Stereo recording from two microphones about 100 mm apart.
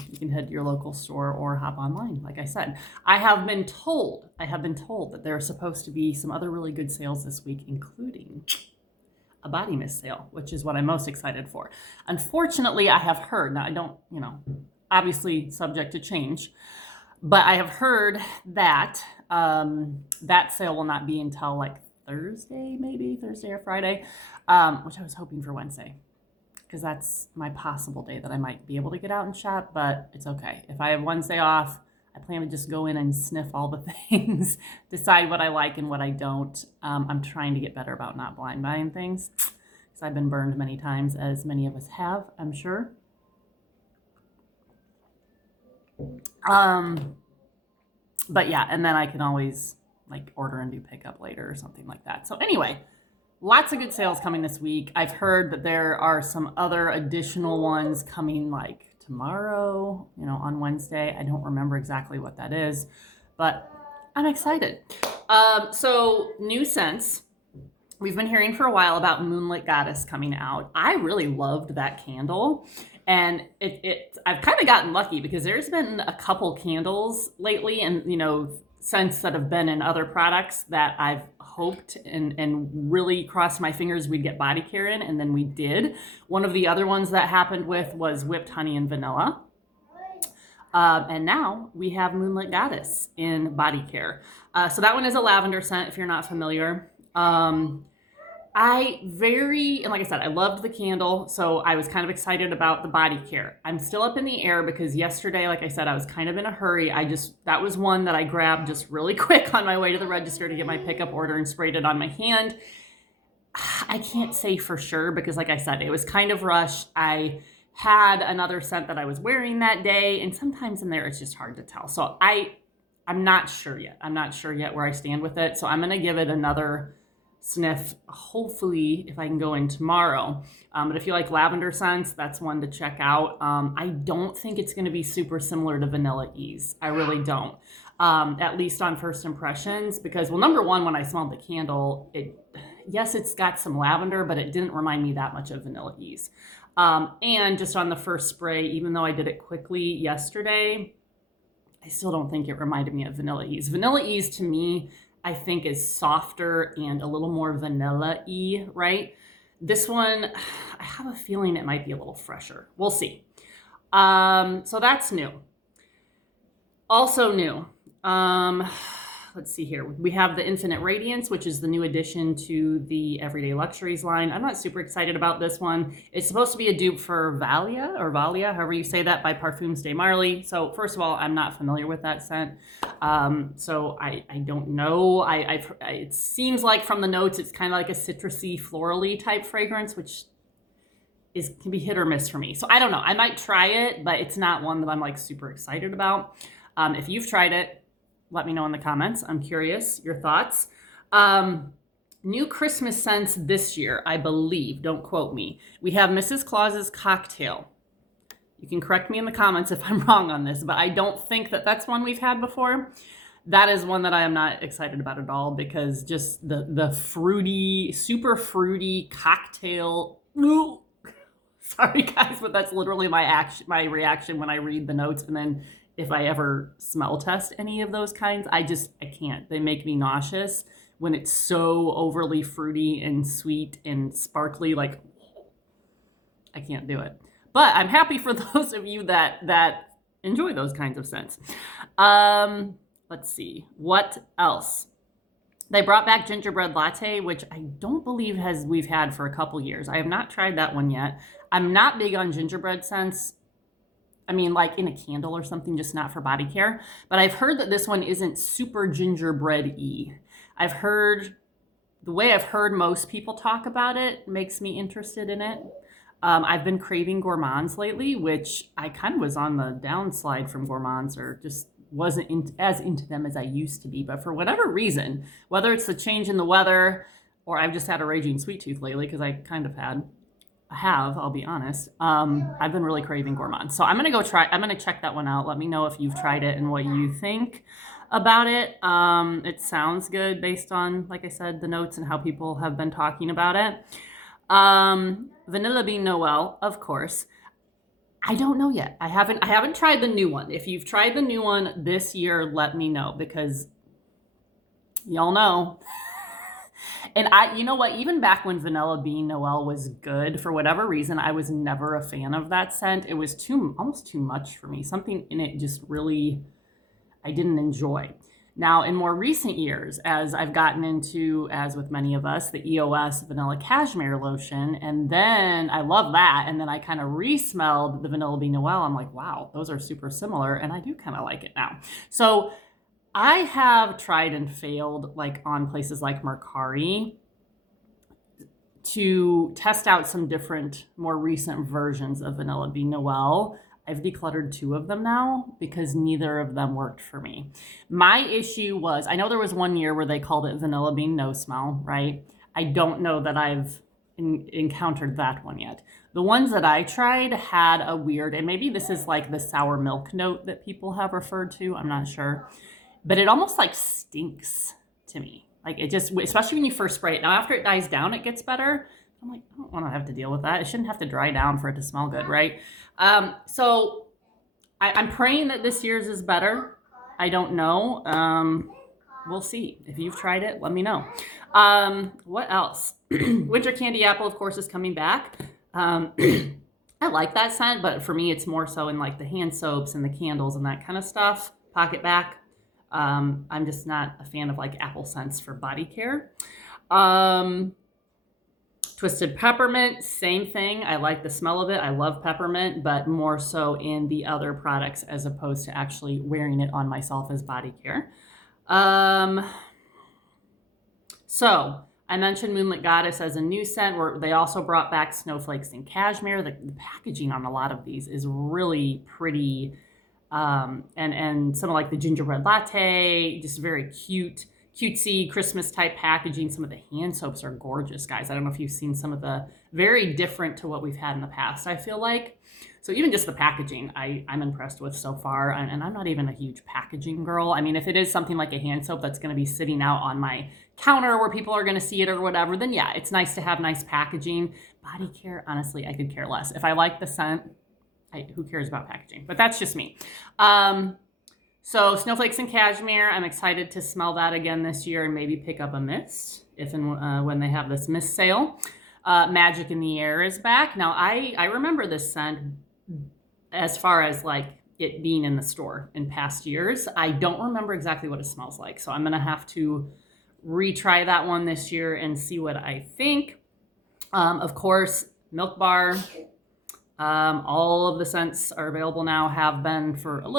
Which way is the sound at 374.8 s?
35° right (ahead or behind).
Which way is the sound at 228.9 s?
30° right (ahead or behind).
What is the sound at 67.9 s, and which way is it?
A woman's voice, 30° right (ahead or behind).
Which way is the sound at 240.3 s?
15° right (ahead or behind).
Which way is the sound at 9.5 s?
35° right (ahead or behind).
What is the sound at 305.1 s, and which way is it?
A woman's voice, 35° right (ahead or behind).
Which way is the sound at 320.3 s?
30° right (ahead or behind).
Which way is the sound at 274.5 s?
30° right (ahead or behind).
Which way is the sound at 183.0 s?
35° right (ahead or behind).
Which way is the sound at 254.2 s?
35° right (ahead or behind).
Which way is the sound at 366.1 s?
35° right (ahead or behind).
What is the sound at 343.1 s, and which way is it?
A woman's voice, 25° right (ahead or behind).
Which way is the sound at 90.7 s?
25° right (ahead or behind).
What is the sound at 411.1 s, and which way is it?
Clicking, 25° right (ahead or behind).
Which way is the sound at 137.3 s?
35° right (ahead or behind).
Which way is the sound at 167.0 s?
30° right (ahead or behind).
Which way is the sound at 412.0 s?
30° right (ahead or behind).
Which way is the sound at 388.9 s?
30° right (ahead or behind).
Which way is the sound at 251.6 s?
30° right (ahead or behind).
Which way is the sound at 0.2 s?
30° right (ahead or behind).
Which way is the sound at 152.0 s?
30° right (ahead or behind).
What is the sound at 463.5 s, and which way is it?
A woman's voice, 35° right (ahead or behind).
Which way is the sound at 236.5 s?
25° right (ahead or behind).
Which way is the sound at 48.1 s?
25° right (ahead or behind).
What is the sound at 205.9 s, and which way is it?
Speech, 25° right (ahead or behind).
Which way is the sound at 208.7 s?
30° right (ahead or behind).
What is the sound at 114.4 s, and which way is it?
A woman's voice, 30° right (ahead or behind).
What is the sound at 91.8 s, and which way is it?
A woman's voice, 25° right (ahead or behind).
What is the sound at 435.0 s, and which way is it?
A woman's voice, 25° right (ahead or behind).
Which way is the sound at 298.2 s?
25° right (ahead or behind).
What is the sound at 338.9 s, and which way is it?
Speech, 35° right (ahead or behind).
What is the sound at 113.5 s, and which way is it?
A woman's voice, 30° right (ahead or behind).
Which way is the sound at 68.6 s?
30° right (ahead or behind).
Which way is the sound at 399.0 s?
30° right (ahead or behind).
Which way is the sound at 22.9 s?
25° right (ahead or behind).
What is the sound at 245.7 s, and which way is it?
Speech, 25° right (ahead or behind).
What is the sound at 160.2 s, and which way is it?
Speech, 30° right (ahead or behind).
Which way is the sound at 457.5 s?
30° right (ahead or behind).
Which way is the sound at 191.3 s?
35° right (ahead or behind).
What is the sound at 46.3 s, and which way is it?
Speech, 30° right (ahead or behind).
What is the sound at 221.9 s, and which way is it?
Speech, 35° right (ahead or behind).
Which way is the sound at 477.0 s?
30° right (ahead or behind).